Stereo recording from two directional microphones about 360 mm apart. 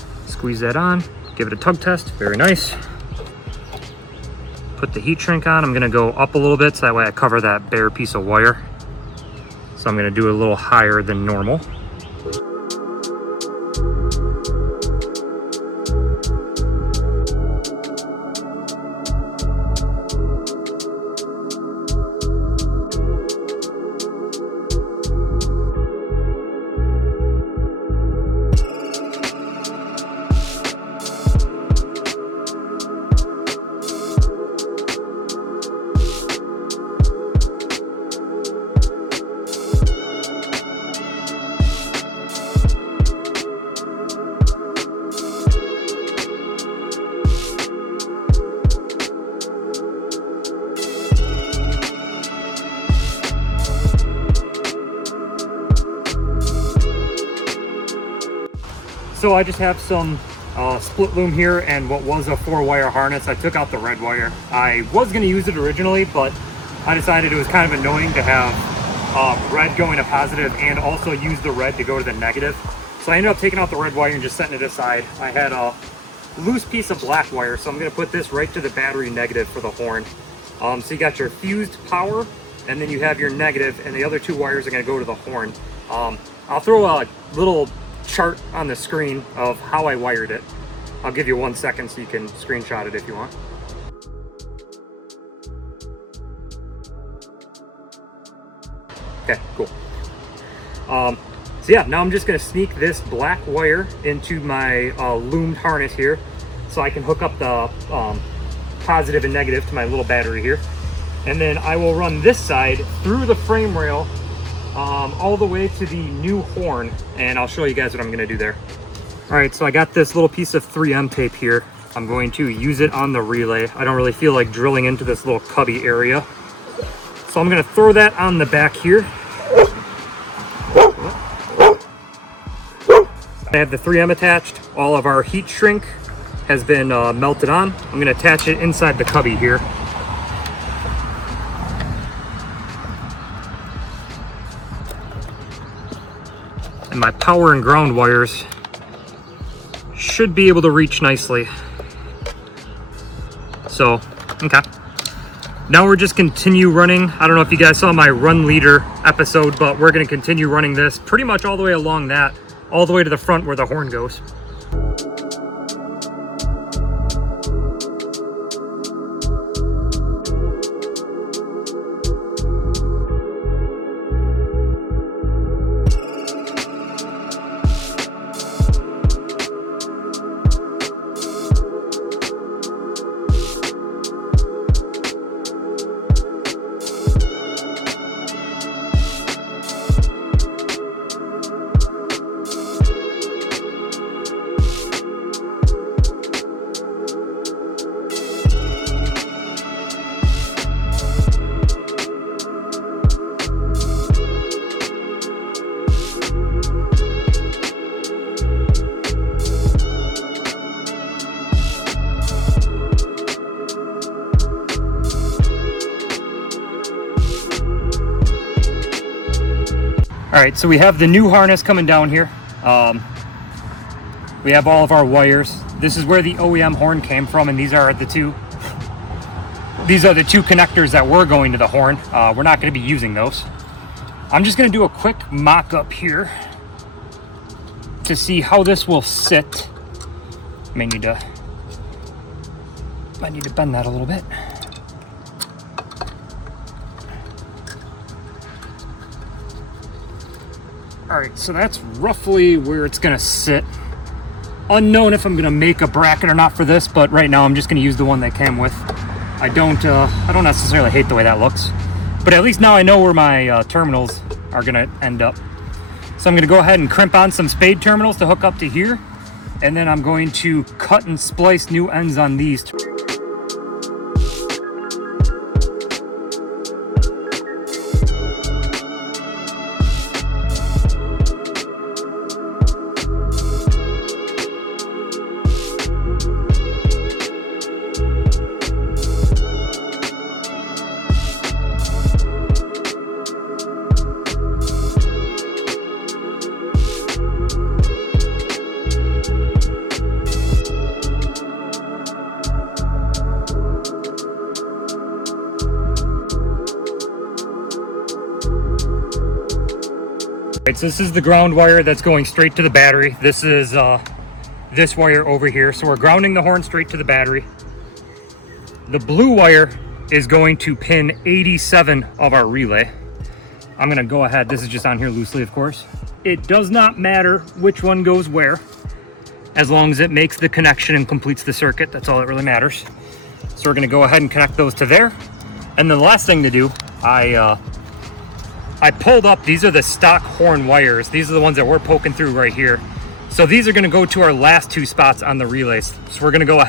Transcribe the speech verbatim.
Squeeze that on, give it a tug test, very nice. Put the heat shrink on. I'm gonna go up a little bit so that way I cover that bare piece of wire. So I'm gonna do it a little higher than normal. So I just have some uh, split loom here and what was a four wire harness. I took out the red wire. I was going to use it originally, but I decided it was kind of annoying to have uh, red going to positive and also use the red to go to the negative. So I ended up taking out the red wire and just setting it aside. I had a loose piece of black wire, so I'm going to put this right to the battery negative for the horn. Um, so you got your fused power, and then you have your negative, and the other two wires are going to go to the horn. Um, I'll throw a little chart on the screen of how I wired it. I'll give you one second so you can screenshot it if you want. Okay, cool. Um, so yeah, now I'm just going to sneak this black wire into my uh, loomed harness here so I can hook up the um, positive and negative to my little battery here. And then I will run this side through the frame rail Um, all the way to the new horn, and I'll show you guys what I'm going to do there. All right, so I got this little piece of three M tape here. I'm going to use it on the relay. I don't really feel like drilling into this little cubby area, so I'm going to throw that on the back here. I have the three M attached. All of our heat shrink has been uh, melted on. I'm going to attach it inside the cubby here. And my power and ground wires should be able to reach nicely. So, okay. Now we're just continue running. I don't know if you guys saw my run leader episode, but we're gonna continue running this pretty much all the way along that, all the way to the front where the horn goes. All right, so we have the new harness coming down here. Um, we have all of our wires. This is where the O E M horn came from, and these are the two. These are the two connectors that were going to the horn. Uh, we're not going to be using those. I'm just going to do a quick mock-up here to see how this will sit. I may need to. Might need to bend that a little bit. All right, so that's roughly where it's gonna sit. Unknown if I'm gonna make a bracket or not for this, but right now I'm just gonna use the one that came with. I don't, uh, I don't necessarily hate the way that looks, but at least now I know where my uh, terminals are gonna end up. So I'm gonna go ahead and crimp on some spade terminals to hook up to here, and then I'm going to cut and splice new ends on these. So this is the ground wire that's going straight to the battery. This is uh, this wire over here. So we're grounding the horn straight to the battery. The blue wire is going to pin eighty-seven of our relay. I'm gonna go ahead, this is just on here loosely, of course. It does not matter which one goes where, as long as it makes the connection and completes the circuit. That's all that really matters. So we're gonna go ahead and connect those to there. And then the last thing to do, I uh, I pulled up, these are the stock horn wires. These are the ones that we're poking through right here. So these are gonna go to our last two spots on the relays. So we're gonna go ahead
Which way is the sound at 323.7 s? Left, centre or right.
Left.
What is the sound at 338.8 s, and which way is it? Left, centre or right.
A man's voice, left.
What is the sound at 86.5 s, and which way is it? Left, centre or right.
Speech, centre.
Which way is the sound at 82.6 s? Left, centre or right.
Centre.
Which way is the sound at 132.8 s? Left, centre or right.
Centre.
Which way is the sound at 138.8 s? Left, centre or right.
Centre.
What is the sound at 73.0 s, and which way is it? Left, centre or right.
Speech, centre.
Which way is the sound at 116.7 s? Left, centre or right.
Centre.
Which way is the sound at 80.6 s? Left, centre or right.
Centre.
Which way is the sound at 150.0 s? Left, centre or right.
Centre.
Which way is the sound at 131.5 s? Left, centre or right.
Centre.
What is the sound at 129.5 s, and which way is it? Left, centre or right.
Dog, centre.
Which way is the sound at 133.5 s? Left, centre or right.
Centre.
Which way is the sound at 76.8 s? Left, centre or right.
Centre.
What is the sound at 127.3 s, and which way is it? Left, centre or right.
Speech, centre.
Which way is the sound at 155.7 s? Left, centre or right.
Centre.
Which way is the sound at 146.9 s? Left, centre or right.
Centre.